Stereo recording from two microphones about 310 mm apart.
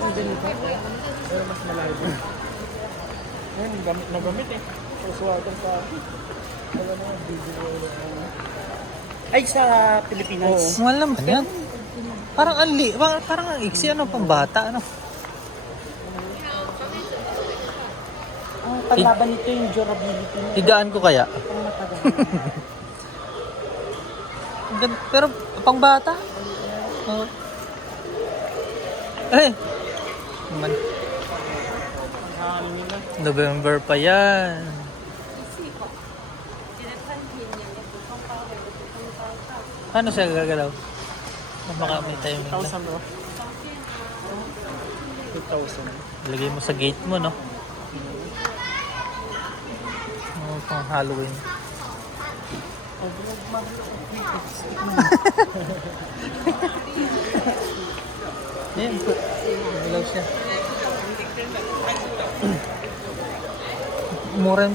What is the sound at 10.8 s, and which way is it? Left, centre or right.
Speech, centre.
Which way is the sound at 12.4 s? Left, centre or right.
Centre.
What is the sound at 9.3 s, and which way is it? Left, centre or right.
Speech, right.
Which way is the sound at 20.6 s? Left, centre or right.
Centre.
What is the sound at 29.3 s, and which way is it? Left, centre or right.
Speech, centre.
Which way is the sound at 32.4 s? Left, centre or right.
Centre.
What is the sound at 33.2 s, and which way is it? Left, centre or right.
Speech, centre.